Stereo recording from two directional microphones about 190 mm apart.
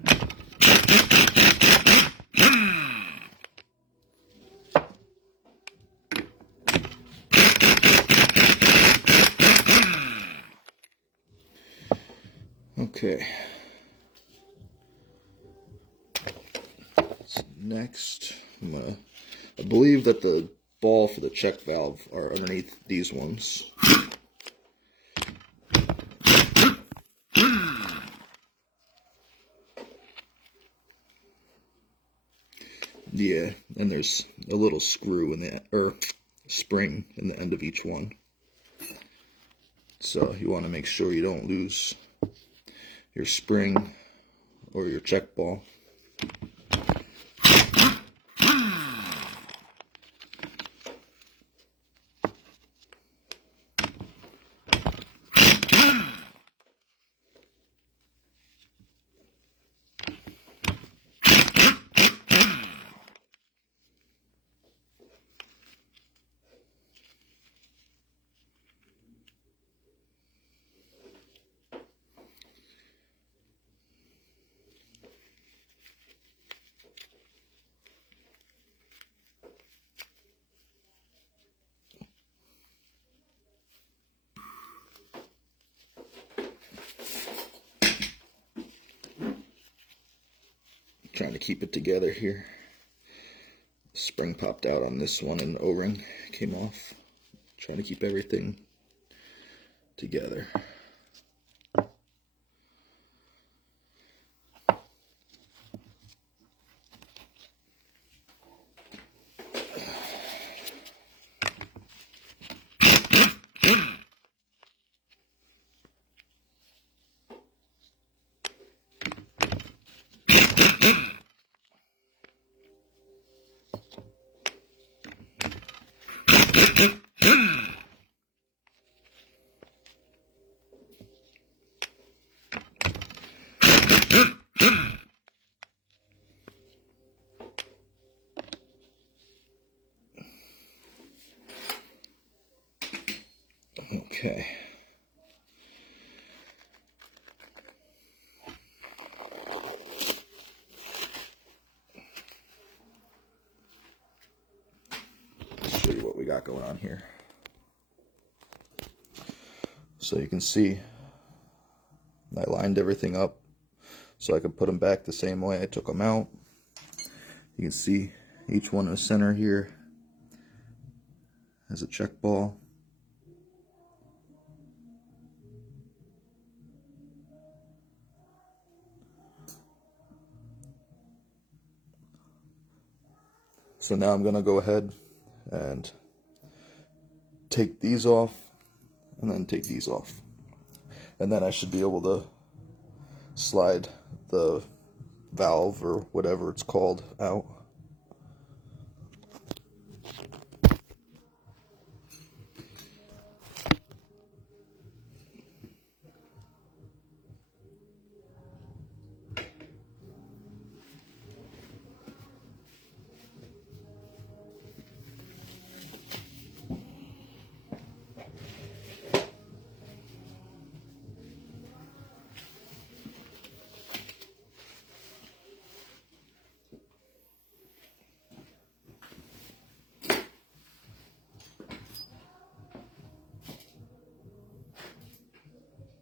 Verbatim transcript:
Okay. So next, I'm gonna, I believe that the ball for the check valve are underneath these ones. Yeah, and there's a little screw in the, or spring in the end of each one. So you want to make sure you don't lose your spring or your check ball. Trying to keep it together here. Spring popped out on this one and the O-ring came off. Trying to keep everything together. Okay. Let's show you what we got going on here. So you can see I lined everything up so I could put them back the same way I took them out. You can see each one in the center here has a check ball. So now I'm going to go ahead and take these off and then take these off. And then I should be able to slide the valve or whatever it's called out.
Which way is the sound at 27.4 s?
30° left (ahead or behind).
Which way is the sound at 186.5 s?
Centre (ahead or behind).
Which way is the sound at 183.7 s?
10° left (ahead or behind).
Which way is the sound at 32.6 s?
65° left (ahead or behind).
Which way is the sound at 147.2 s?
20° left (ahead or behind).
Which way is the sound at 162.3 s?
Centre (ahead or behind).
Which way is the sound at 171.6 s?
Centre (ahead or behind).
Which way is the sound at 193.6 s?
Centre (ahead or behind).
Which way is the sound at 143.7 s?
50° left (ahead or behind).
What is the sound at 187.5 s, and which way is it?
Speech, 5° left (ahead or behind).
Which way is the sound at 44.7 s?
65° left (ahead or behind).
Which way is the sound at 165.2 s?
5° left (ahead or behind).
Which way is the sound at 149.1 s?
25° left (ahead or behind).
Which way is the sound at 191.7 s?
Centre (ahead or behind).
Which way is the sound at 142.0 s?
60° left (ahead or behind).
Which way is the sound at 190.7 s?
Centre (ahead or behind).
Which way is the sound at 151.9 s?
50° left (ahead or behind).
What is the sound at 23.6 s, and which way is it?
Crunch, 20° left (ahead or behind).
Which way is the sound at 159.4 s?
Centre (ahead or behind).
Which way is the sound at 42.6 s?
65° left (ahead or behind).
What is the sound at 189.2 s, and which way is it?
Speech, 5° left (ahead or behind).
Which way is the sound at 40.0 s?
65° left (ahead or behind).